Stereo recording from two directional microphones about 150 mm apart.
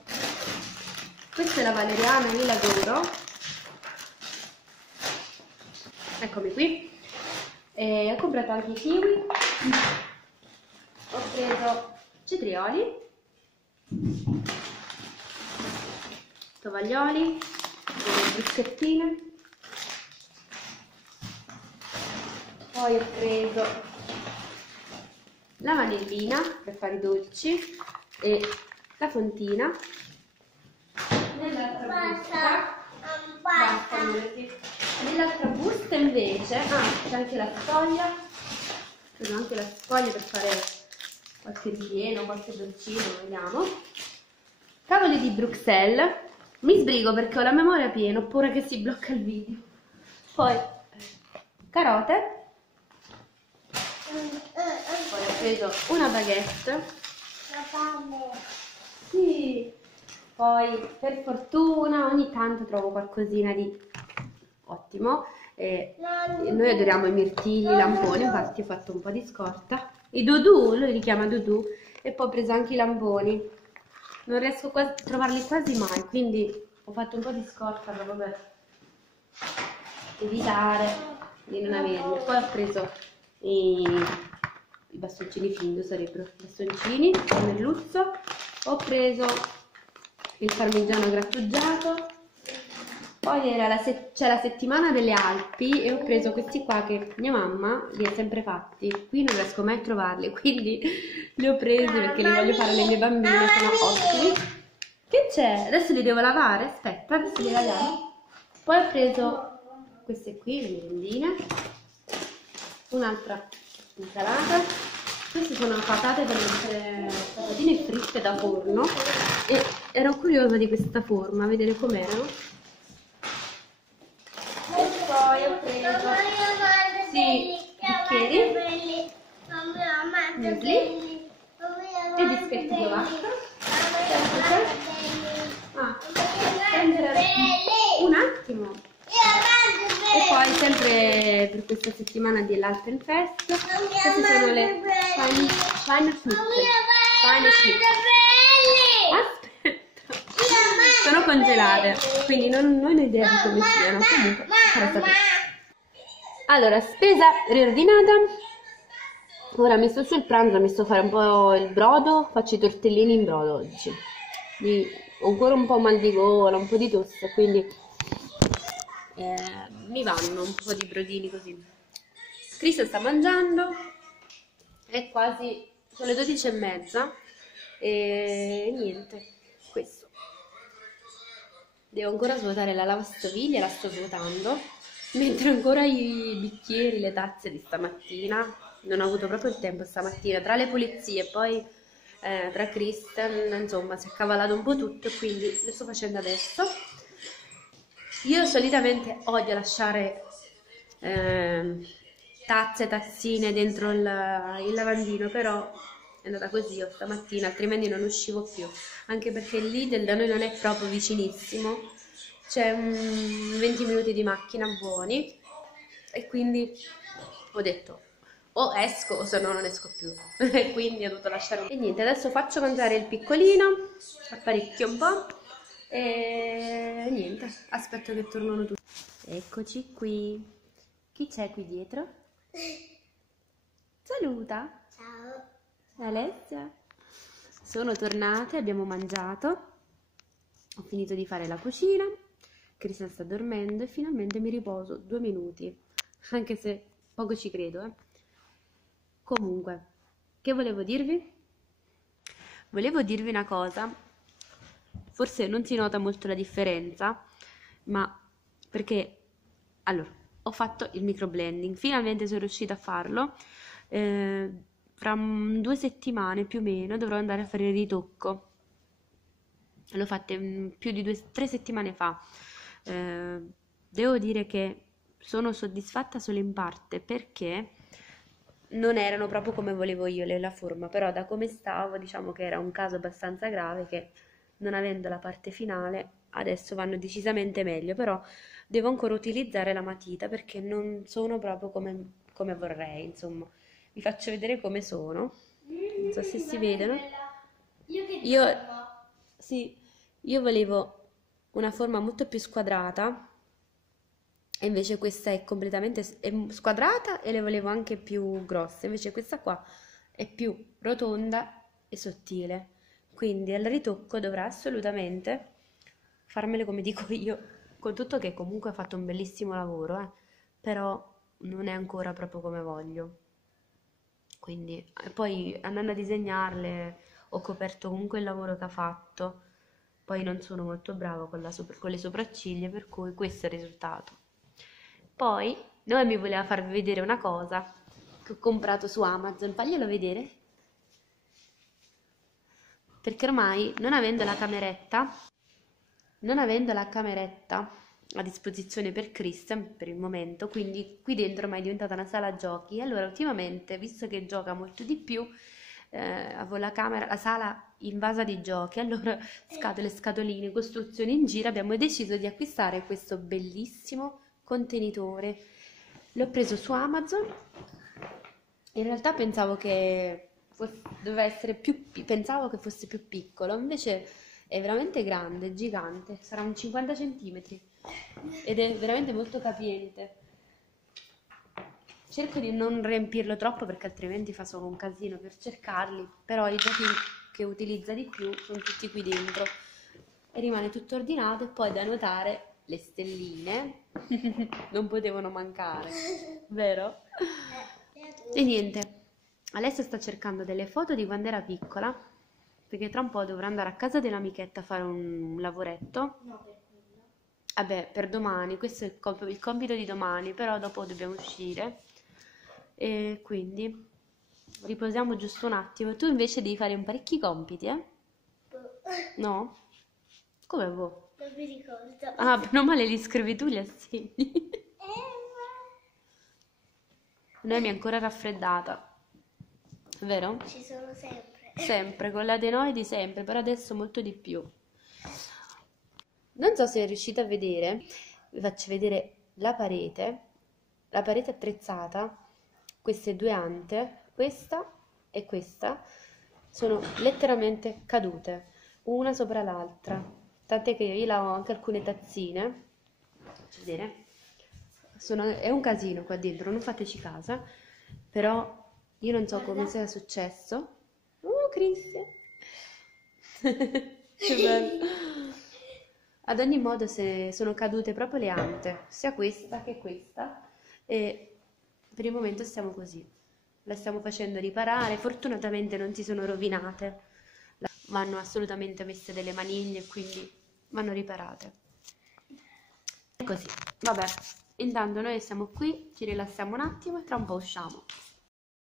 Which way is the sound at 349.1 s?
10° left (ahead or behind).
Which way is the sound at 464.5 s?
30° left (ahead or behind).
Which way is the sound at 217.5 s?
5° left (ahead or behind).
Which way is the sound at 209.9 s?
5° left (ahead or behind).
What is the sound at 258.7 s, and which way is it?
A woman's voice, 5° left (ahead or behind).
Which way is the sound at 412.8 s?
15° left (ahead or behind).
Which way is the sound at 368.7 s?
25° left (ahead or behind).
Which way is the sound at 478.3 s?
10° left (ahead or behind).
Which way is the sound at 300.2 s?
35° left (ahead or behind).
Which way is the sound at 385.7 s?
10° right (ahead or behind).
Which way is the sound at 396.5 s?
25° left (ahead or behind).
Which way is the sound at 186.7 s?
20° left (ahead or behind).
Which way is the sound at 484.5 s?
5° left (ahead or behind).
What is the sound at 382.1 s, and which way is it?
Speech, 30° left (ahead or behind).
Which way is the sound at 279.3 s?
5° left (ahead or behind).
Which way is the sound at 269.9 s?
Centre (ahead or behind).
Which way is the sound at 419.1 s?
25° left (ahead or behind).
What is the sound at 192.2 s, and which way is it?
A woman's voice, 5° left (ahead or behind).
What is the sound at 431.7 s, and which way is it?
A woman's voice, 20° left (ahead or behind).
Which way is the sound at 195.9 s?
5° left (ahead or behind).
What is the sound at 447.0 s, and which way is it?
A woman's voice, 20° left (ahead or behind).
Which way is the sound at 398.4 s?
15° left (ahead or behind).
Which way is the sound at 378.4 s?
40° left (ahead or behind).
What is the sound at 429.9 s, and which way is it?
Speech, 35° left (ahead or behind).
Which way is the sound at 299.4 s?
60° left (ahead or behind).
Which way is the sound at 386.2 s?
15° left (ahead or behind).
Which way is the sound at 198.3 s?
5° left (ahead or behind).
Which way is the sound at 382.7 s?
15° left (ahead or behind).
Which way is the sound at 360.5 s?
5° left (ahead or behind).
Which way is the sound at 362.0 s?
25° left (ahead or behind).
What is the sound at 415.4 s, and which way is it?
A woman's voice, 25° left (ahead or behind).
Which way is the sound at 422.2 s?
5° left (ahead or behind).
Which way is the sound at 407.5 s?
20° left (ahead or behind).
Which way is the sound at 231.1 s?
15° right (ahead or behind).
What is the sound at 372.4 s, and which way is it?
A woman's voice, 25° left (ahead or behind).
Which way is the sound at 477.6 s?
10° left (ahead or behind).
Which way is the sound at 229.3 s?
15° right (ahead or behind).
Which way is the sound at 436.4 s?
25° left (ahead or behind).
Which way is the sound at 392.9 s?
30° left (ahead or behind).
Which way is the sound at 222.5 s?
10° right (ahead or behind).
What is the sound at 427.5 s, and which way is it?
A woman's voice, 10° left (ahead or behind).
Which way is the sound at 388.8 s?
50° left (ahead or behind).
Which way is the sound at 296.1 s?
40° left (ahead or behind).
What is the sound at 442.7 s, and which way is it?
A woman's voice, 20° left (ahead or behind).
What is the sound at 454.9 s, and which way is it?
A woman's voice, 30° left (ahead or behind).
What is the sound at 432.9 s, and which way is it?
A woman's voice, 40° left (ahead or behind).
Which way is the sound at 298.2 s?
40° left (ahead or behind).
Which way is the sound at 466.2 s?
25° left (ahead or behind).